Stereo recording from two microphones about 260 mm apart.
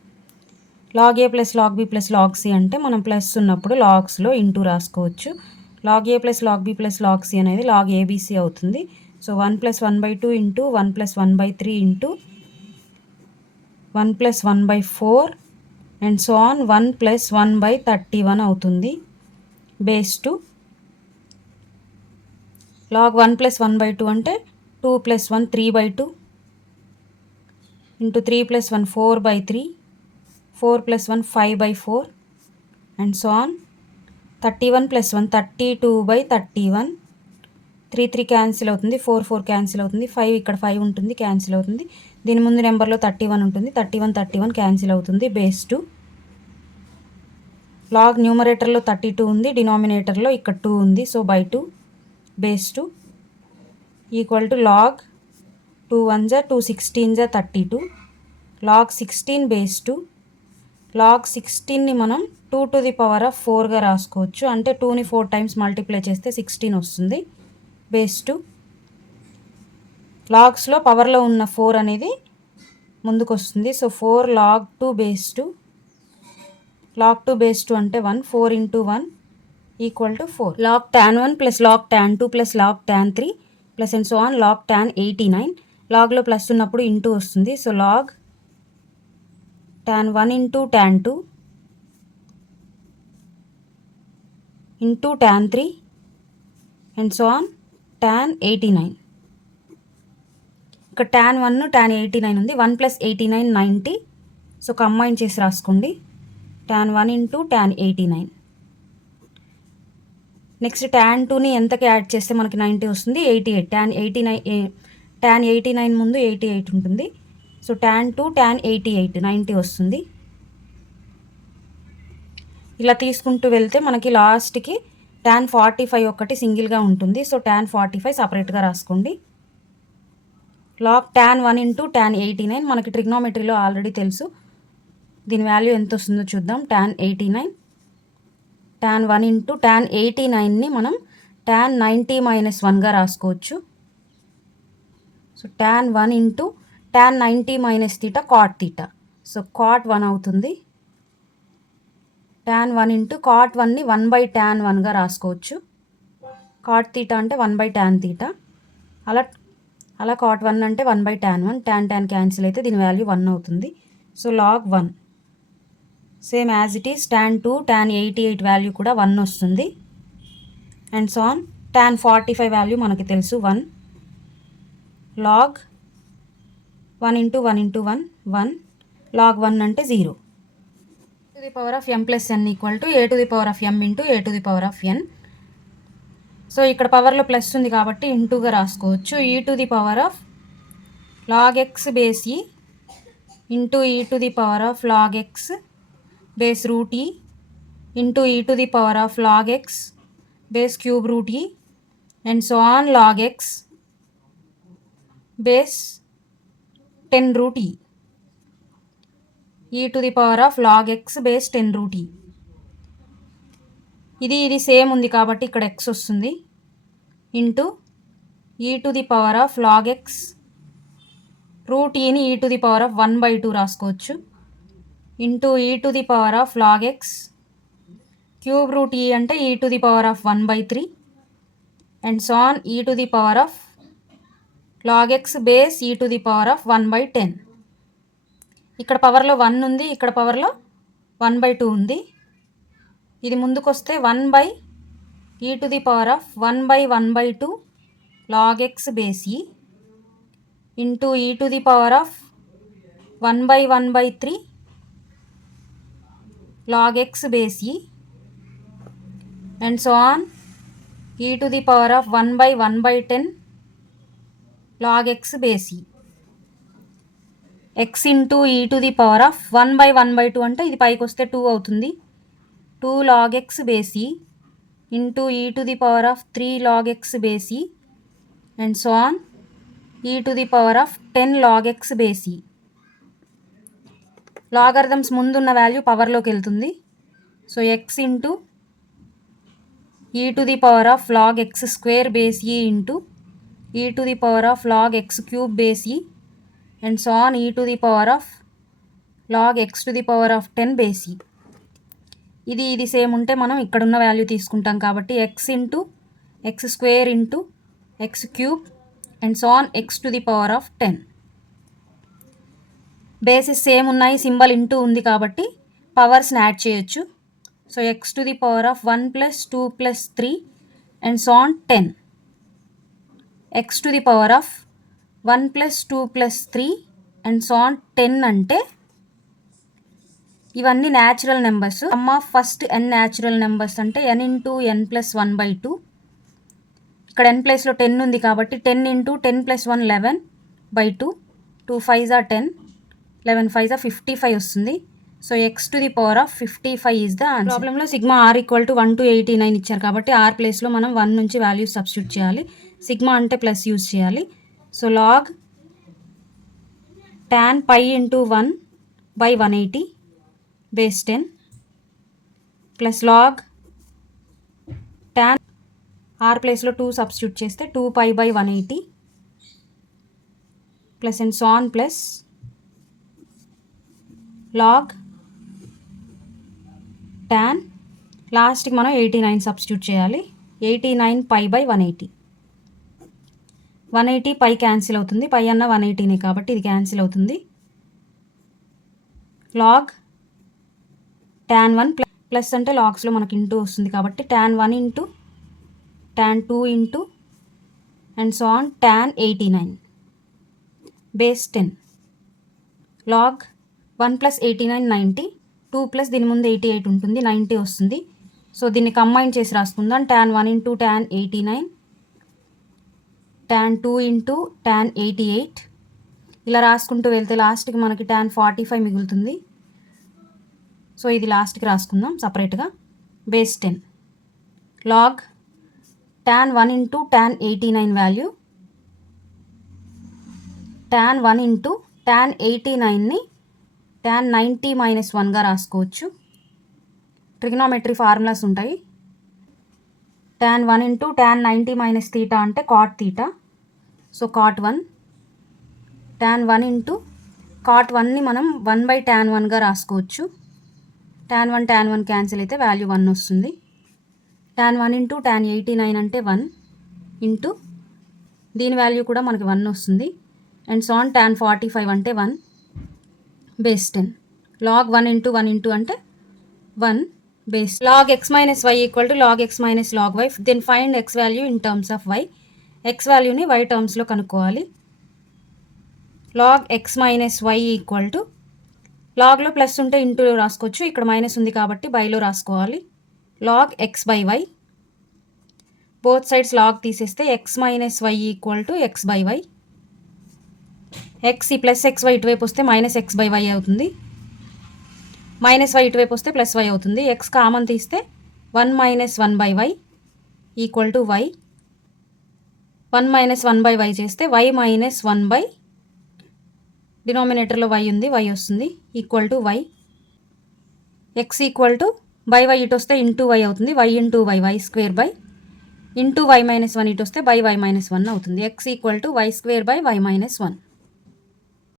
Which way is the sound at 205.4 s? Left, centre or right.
Centre.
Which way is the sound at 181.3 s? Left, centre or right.
Centre.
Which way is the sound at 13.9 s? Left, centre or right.
Left.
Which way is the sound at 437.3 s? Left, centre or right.
Centre.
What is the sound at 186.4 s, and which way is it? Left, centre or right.
A woman's voice, centre.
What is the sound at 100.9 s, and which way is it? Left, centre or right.
A woman's voice, left.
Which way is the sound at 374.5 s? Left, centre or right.
Left.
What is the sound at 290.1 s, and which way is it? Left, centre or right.
A woman's voice, centre.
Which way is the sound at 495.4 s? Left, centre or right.
Left.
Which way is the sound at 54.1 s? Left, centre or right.
Left.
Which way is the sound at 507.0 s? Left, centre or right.
Left.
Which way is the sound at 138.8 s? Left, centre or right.
Centre.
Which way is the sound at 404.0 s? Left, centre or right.
Centre.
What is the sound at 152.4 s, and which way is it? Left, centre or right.
A woman's voice, centre.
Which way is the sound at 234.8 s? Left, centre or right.
Centre.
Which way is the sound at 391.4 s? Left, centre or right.
Left.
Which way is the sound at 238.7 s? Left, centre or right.
Centre.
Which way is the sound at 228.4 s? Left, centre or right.
Centre.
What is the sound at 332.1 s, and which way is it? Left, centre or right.
Speech, centre.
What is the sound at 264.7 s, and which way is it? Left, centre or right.
Speech, centre.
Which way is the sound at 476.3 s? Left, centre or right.
Left.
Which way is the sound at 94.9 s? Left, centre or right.
Left.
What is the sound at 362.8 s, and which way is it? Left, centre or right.
Speech, left.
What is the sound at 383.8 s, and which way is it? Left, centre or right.
A woman's voice, left.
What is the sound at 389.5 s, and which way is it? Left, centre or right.
A woman's voice, left.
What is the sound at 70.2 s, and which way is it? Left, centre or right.
A woman's voice, left.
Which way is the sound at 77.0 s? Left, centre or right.
Centre.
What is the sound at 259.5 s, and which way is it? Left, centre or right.
A woman's voice, centre.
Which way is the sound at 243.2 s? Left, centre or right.
Centre.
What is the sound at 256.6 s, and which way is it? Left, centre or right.
A woman's voice, centre.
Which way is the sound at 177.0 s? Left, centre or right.
Left.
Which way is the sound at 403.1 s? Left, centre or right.
Centre.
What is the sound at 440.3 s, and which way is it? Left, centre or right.
A woman's voice, centre.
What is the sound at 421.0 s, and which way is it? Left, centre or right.
A woman's voice, centre.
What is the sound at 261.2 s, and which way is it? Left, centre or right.
Speech, centre.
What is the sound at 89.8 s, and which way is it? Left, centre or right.
Speech, left.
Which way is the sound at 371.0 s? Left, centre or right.
Left.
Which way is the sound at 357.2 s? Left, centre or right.
Left.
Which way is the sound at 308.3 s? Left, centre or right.
Centre.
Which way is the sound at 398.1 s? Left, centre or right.
Centre.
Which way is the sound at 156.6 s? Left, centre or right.
Centre.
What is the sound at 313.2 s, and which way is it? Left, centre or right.
Speech, centre.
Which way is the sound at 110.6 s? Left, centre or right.
Left.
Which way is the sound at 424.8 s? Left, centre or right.
Centre.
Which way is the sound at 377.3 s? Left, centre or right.
Centre.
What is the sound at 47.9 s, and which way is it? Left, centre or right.
A woman's voice, left.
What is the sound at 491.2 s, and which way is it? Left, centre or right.
Speech, left.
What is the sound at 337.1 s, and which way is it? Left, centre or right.
Speech, centre.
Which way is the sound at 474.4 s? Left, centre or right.
Left.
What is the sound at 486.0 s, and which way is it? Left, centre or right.
Speech, left.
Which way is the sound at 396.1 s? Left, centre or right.
Centre.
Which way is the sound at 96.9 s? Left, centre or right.
Left.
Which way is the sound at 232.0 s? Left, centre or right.
Centre.